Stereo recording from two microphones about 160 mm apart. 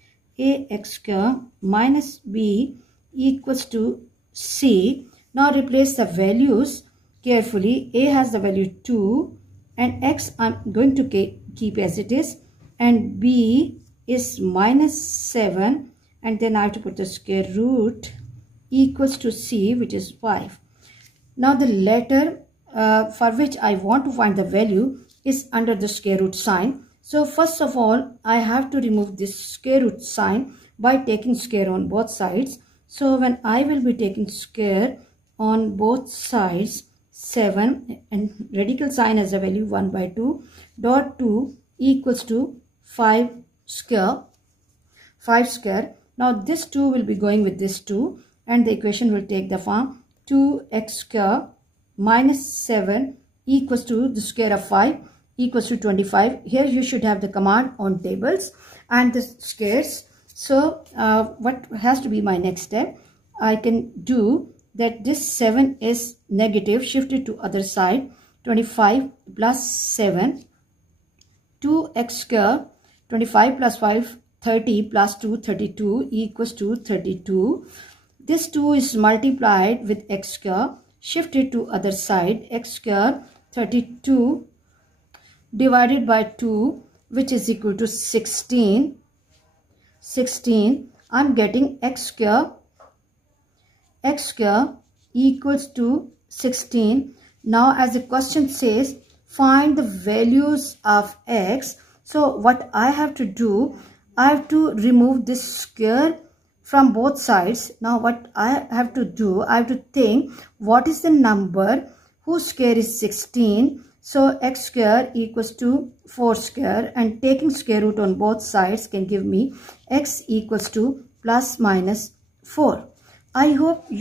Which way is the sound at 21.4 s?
30° right (ahead or behind).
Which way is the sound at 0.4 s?
45° right (ahead or behind).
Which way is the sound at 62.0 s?
30° right (ahead or behind).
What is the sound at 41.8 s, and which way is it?
A woman's voice, 30° right (ahead or behind).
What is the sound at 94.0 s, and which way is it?
Speech, 25° right (ahead or behind).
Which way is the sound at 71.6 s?
35° right (ahead or behind).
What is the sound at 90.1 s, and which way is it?
Speech, 25° right (ahead or behind).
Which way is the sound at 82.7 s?
30° right (ahead or behind).